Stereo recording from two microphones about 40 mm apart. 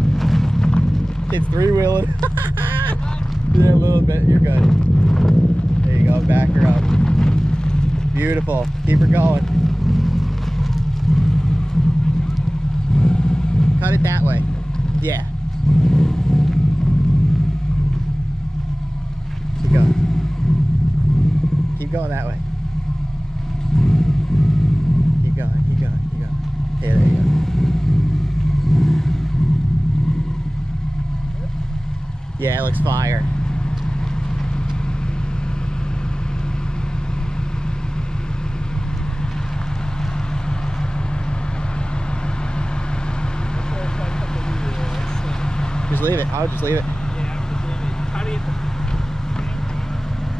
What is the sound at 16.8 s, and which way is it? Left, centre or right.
Vehicle, centre.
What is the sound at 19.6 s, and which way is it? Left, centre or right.
Vehicle, centre.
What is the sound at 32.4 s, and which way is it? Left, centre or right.
Speech, right.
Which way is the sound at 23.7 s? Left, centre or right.
Centre.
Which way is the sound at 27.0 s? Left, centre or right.
Centre.